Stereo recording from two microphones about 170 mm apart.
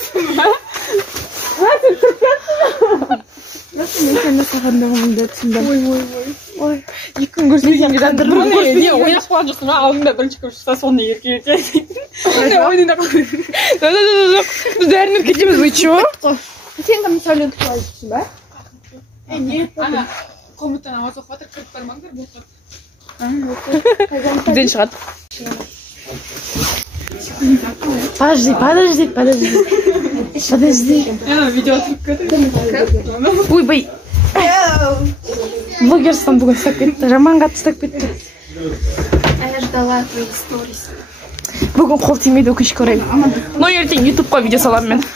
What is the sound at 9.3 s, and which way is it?
Speech, 35° left (ahead or behind).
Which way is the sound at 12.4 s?
45° left (ahead or behind).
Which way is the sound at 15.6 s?
5° right (ahead or behind).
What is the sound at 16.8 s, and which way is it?
Speech, 20° left (ahead or behind).